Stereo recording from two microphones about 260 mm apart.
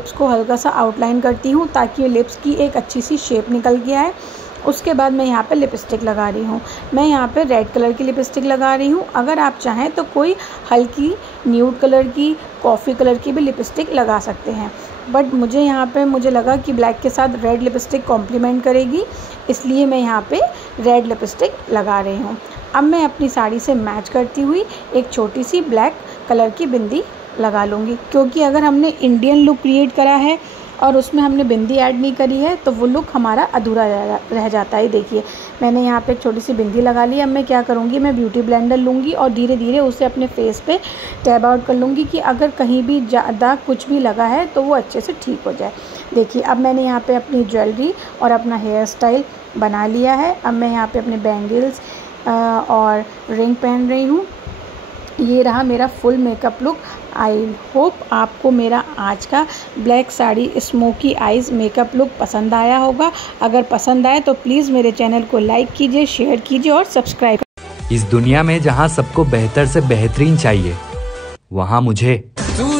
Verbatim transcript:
उसको हल्का सा आउटलाइन करती हूँ ताकि लिप्स की एक अच्छी सी शेप निकल के आए। उसके बाद मैं यहाँ पे लिपस्टिक लगा रही हूँ। मैं यहाँ पे रेड कलर की लिपस्टिक लगा रही हूँ। अगर आप चाहें तो कोई हल्की न्यूड कलर की, कॉफ़ी कलर की भी लिपस्टिक लगा सकते हैं, बट मुझे यहाँ पे मुझे लगा कि ब्लैक के साथ रेड लिपस्टिक कॉम्प्लीमेंट करेगी, इसलिए मैं यहाँ पे रेड लिपस्टिक लगा रही हूँ। अब मैं अपनी साड़ी से मैच करती हुई एक छोटी सी ब्लैक कलर की बिंदी लगा लूँगी, क्योंकि अगर हमने इंडियन लुक क्रिएट करा है और उसमें हमने बिंदी ऐड नहीं करी है तो वो लुक हमारा अधूरा रह जाता है। देखिए मैंने यहाँ पे एक छोटी सी बिंदी लगा ली। अब मैं क्या करूँगी, मैं ब्यूटी ब्लेंडर लूँगी और धीरे धीरे उसे अपने फेस पे टैब आउट कर लूँगी कि अगर कहीं भी ज़्यादा कुछ भी लगा है तो वो अच्छे से ठीक हो जाए। देखिए अब मैंने यहाँ पे अपनी ज्वेलरी और अपना हेयर स्टाइल बना लिया है। अब मैं यहाँ पे अपने बैंगल्स और रिंग पहन रही हूँ। ये रहा मेरा full makeup look. I hope आपको मेरा आज का black sari smoky eyes makeup look पसंद आया होगा। अगर पसंद आए तो प्लीज़ मेरे चैनल को लाइक कीजिए, शेयर कीजिए और सब्सक्राइब। इस दुनिया में जहाँ सबको बेहतर से बेहतरीन चाहिए, वहाँ मुझे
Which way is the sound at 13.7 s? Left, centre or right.
Centre.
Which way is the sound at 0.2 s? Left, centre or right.
Centre.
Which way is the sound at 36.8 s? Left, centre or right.
Centre.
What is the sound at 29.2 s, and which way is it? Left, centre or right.
A woman's voice, right.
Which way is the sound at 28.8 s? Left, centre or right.
Centre.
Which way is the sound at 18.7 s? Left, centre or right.
Centre.